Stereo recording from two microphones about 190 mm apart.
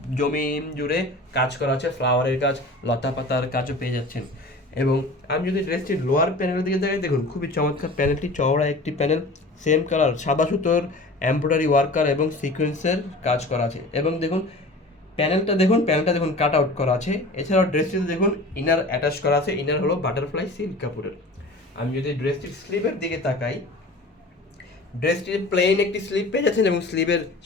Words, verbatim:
জমি জুড়ে কাজ করা আছে, ফ্লাওয়ারের কাজ, লতা পাতার কাজও পেয়ে যাচ্ছেন। এবং আমি যদি ড্রেসটির লোয়ার প্যানেলের দিকে দেখাই, দেখুন খুবই চমৎকার প্যানেলটি, চওড়া একটি প্যানেল, সেম কালার সাদা সুতোর এমব্রয়ডারি ওয়ার্কার এবং সিকোয়েন্সের কাজ করা আছে। এবং দেখুন প্যানেলটা দেখুন প্যানেলটা দেখুন কাট আউট করা আছে। এছাড়াও ড্রেসটিতে দেখুন ইনার অ্যাটাচ করা আছে, ইনার হলো বাটারফ্লাই সিল্ক কাপড়ের। আমি যদি ড্রেসটির স্লিভের দিকে তাকাই, ড্রেসটির প্লেন একটি স্লিভ পেয়ে যাচ্ছেন এবং স্লিভের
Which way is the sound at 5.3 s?
55° left (ahead or behind).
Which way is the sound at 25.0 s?
65° left (ahead or behind).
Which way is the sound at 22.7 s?
65° left (ahead or behind).